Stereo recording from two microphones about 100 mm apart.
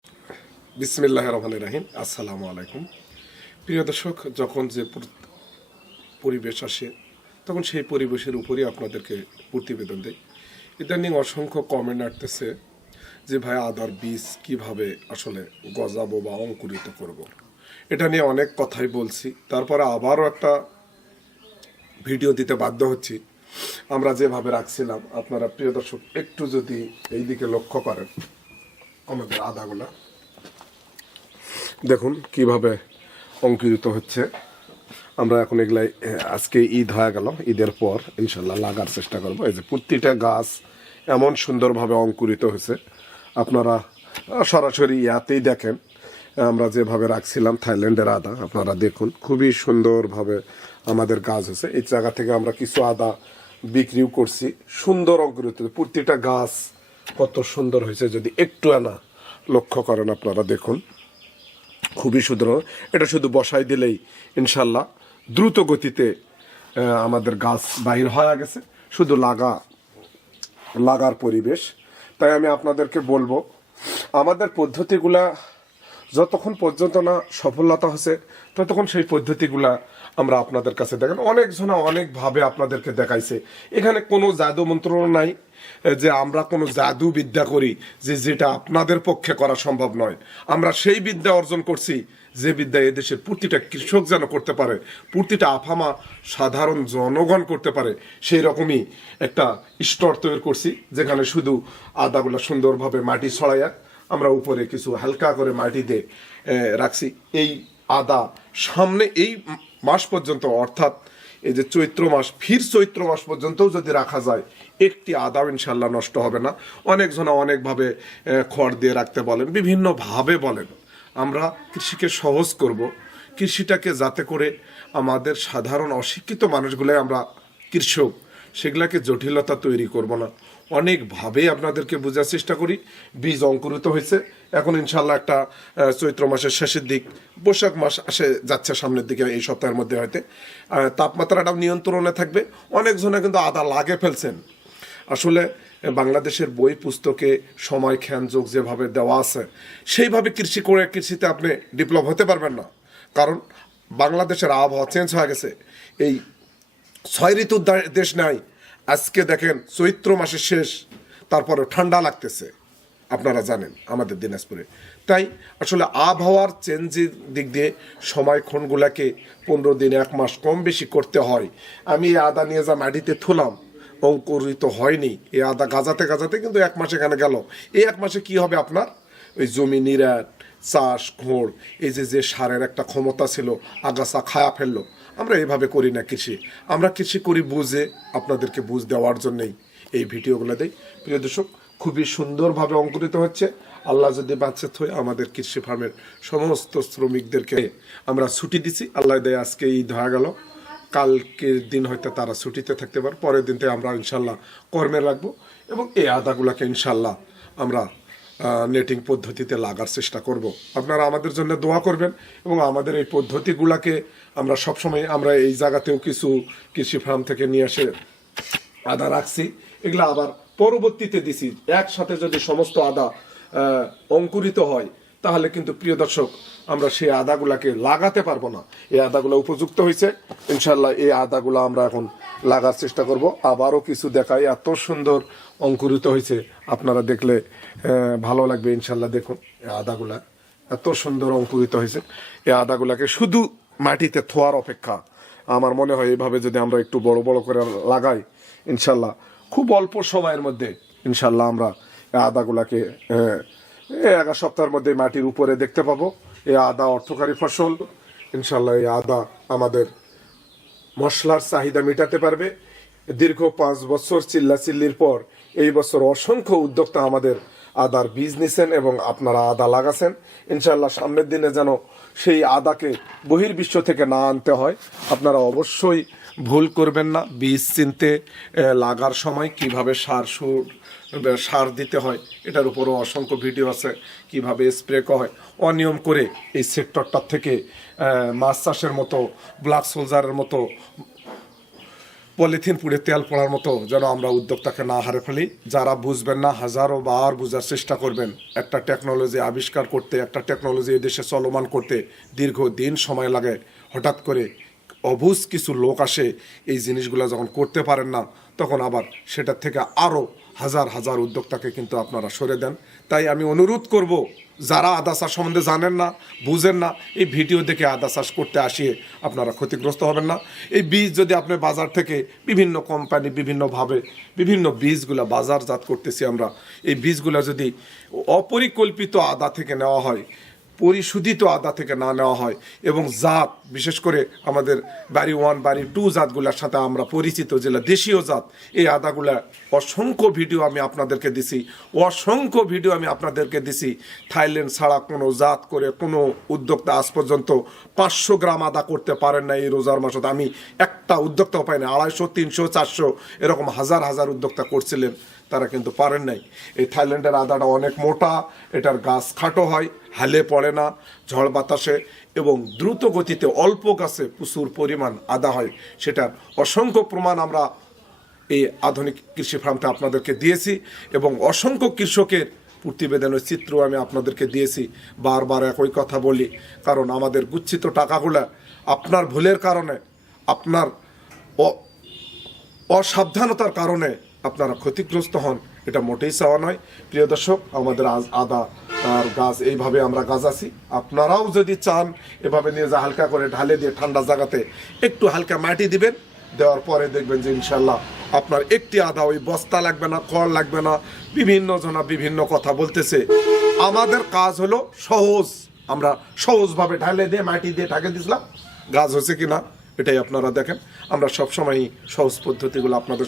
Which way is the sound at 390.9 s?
Centre (ahead or behind).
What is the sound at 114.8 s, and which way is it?
Speech, 5° left (ahead or behind).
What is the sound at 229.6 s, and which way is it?
A man's voice, 30° left (ahead or behind).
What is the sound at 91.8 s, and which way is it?
Speech, 10° left (ahead or behind).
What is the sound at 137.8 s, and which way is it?
Speech, centre (ahead or behind).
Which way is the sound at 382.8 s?
Centre (ahead or behind).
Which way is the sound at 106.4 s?
10° left (ahead or behind).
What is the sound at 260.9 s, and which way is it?
Speech, 20° left (ahead or behind).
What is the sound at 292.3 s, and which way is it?
Speech, 5° left (ahead or behind).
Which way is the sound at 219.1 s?
25° left (ahead or behind).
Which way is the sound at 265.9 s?
25° left (ahead or behind).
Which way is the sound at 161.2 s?
Centre (ahead or behind).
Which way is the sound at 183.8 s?
Centre (ahead or behind).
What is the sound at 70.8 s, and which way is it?
A man's voice, 20° left (ahead or behind).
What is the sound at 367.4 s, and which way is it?
Speech, 5° left (ahead or behind).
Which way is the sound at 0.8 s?
5° left (ahead or behind).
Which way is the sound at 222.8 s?
40° left (ahead or behind).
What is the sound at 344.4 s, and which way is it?
A man's voice, centre (ahead or behind).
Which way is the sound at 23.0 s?
Centre (ahead or behind).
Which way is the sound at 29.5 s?
10° left (ahead or behind).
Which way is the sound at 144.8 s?
Centre (ahead or behind).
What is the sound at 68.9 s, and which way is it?
A man's voice, 20° left (ahead or behind).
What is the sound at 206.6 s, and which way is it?
A man's voice, 10° left (ahead or behind).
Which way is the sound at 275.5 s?
25° left (ahead or behind).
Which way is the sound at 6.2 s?
Centre (ahead or behind).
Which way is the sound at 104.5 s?
5° left (ahead or behind).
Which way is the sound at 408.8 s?
Centre (ahead or behind).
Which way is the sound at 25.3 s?
10° left (ahead or behind).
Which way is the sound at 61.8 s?
25° left (ahead or behind).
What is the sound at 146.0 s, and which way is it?
Speech, centre (ahead or behind).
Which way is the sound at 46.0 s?
30° left (ahead or behind).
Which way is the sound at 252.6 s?
20° left (ahead or behind).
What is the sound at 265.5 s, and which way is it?
Speech, 35° left (ahead or behind).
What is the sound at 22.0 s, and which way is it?
Speech, centre (ahead or behind).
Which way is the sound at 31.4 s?
25° left (ahead or behind).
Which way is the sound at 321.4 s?
Centre (ahead or behind).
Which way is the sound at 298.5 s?
5° left (ahead or behind).